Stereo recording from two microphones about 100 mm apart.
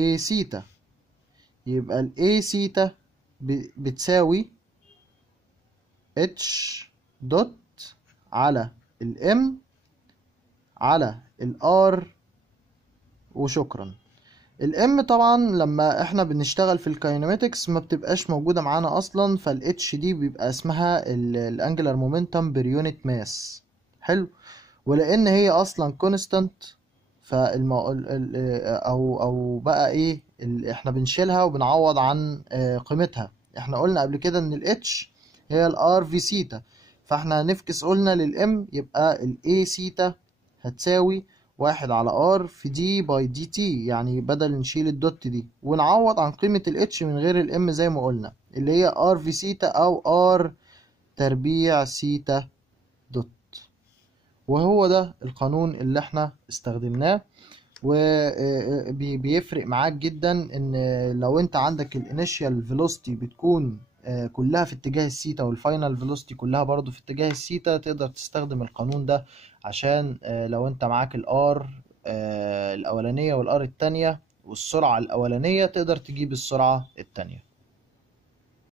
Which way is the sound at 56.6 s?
65° right (ahead or behind).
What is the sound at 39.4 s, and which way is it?
Speech, 45° right (ahead or behind).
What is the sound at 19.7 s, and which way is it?
Speech, 35° right (ahead or behind).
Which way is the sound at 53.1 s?
35° right (ahead or behind).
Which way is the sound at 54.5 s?
65° right (ahead or behind).